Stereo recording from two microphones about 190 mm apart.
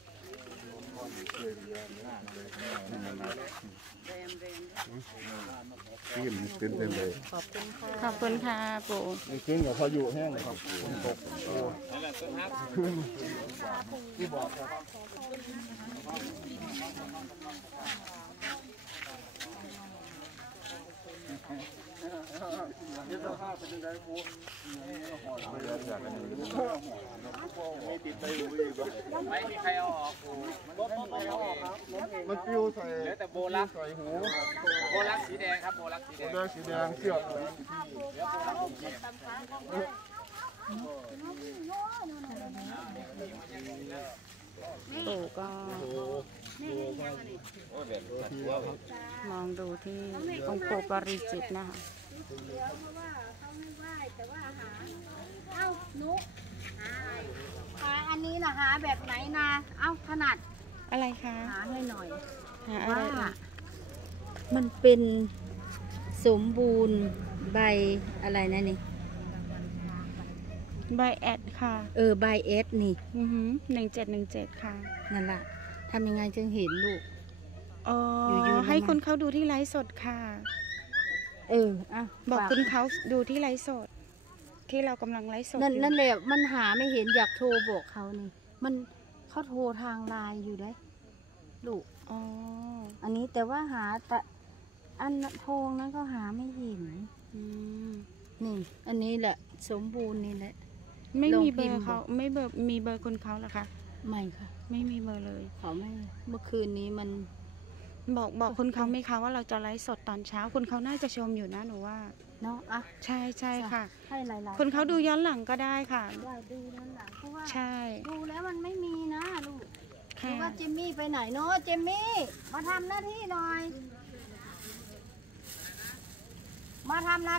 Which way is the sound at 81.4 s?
30° right (ahead or behind).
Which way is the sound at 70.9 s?
50° right (ahead or behind).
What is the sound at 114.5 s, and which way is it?
A woman's voice, 50° right (ahead or behind).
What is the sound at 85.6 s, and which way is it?
Speech, 20° right (ahead or behind).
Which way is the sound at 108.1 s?
50° right (ahead or behind).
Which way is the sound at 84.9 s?
45° right (ahead or behind).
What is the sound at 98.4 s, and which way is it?
Speech, 20° right (ahead or behind).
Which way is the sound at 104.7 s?
55° right (ahead or behind).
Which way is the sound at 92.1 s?
35° right (ahead or behind).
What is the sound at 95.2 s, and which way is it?
Speech, 15° right (ahead or behind).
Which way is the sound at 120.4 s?
20° right (ahead or behind).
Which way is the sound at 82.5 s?
45° right (ahead or behind).